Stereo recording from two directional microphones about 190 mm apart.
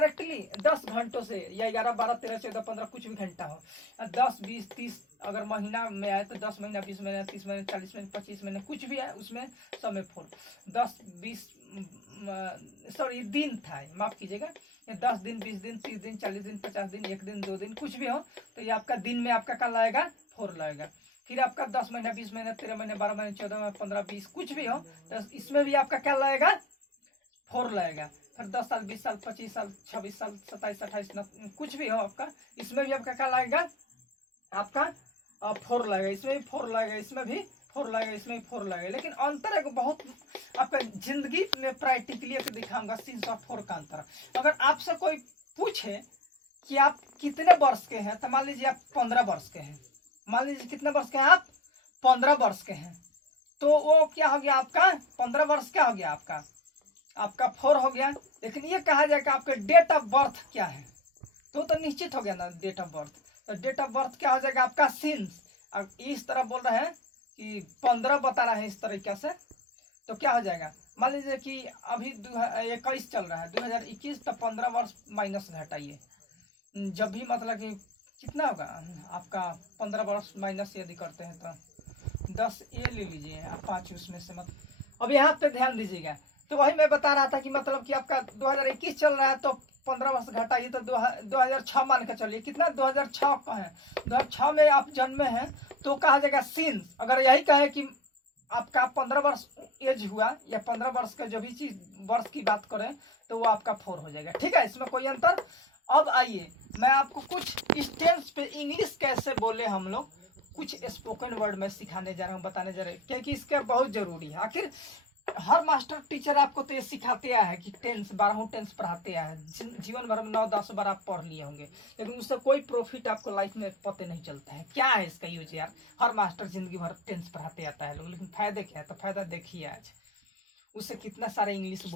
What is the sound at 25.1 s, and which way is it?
Speech, 20° left (ahead or behind).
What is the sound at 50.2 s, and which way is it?
Speech, 25° left (ahead or behind).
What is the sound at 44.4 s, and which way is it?
A woman's voice, 20° left (ahead or behind).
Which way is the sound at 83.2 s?
25° left (ahead or behind).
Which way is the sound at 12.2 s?
20° left (ahead or behind).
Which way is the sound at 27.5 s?
25° left (ahead or behind).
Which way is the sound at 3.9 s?
15° left (ahead or behind).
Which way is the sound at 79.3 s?
25° left (ahead or behind).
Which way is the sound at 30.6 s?
20° left (ahead or behind).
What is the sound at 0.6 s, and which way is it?
Speech, 20° left (ahead or behind).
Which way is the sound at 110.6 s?
25° left (ahead or behind).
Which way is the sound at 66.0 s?
20° left (ahead or behind).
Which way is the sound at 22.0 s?
20° left (ahead or behind).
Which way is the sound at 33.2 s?
20° left (ahead or behind).